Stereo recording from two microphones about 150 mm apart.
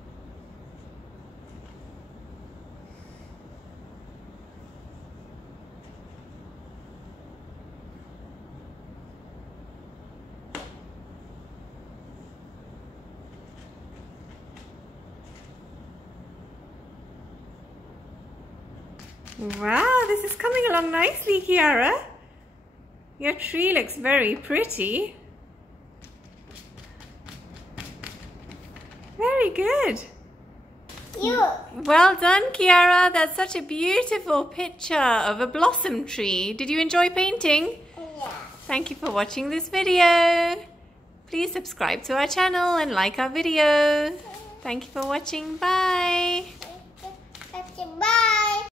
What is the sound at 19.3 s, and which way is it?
A woman's voice, 10° right (ahead or behind).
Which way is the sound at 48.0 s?
5° left (ahead or behind).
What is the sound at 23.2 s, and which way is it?
A woman's voice, 10° right (ahead or behind).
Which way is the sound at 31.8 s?
5° left (ahead or behind).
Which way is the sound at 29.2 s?
10° right (ahead or behind).